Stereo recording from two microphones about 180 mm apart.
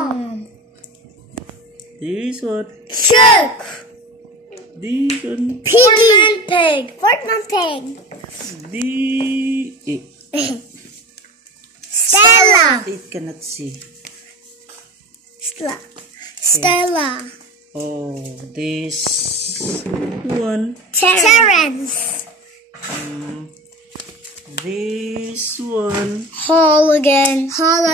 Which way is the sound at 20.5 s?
10° left (ahead or behind).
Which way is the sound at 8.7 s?
10° right (ahead or behind).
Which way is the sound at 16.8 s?
30° left (ahead or behind).